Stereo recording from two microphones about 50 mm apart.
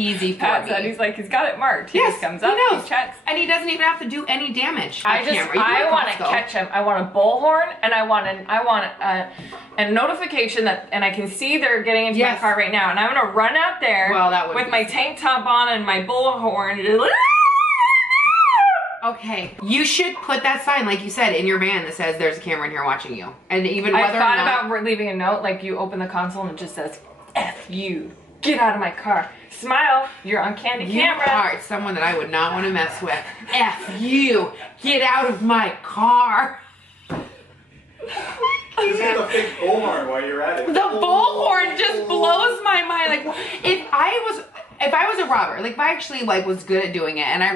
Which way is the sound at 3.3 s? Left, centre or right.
Centre.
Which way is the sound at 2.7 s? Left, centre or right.
Centre.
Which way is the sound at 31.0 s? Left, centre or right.
Left.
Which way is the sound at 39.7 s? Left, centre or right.
Left.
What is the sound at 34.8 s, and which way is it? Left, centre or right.
A woman's voice, left.